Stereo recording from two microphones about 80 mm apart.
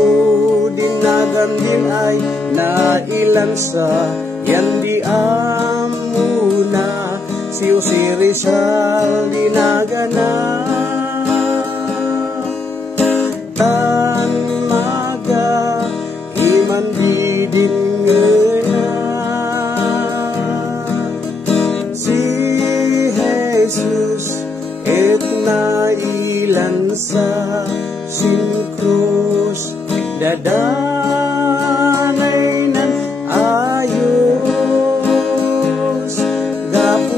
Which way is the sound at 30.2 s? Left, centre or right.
Right.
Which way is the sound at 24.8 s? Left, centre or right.
Right.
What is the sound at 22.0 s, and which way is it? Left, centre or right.
Music, right.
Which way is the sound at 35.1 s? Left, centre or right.
Centre.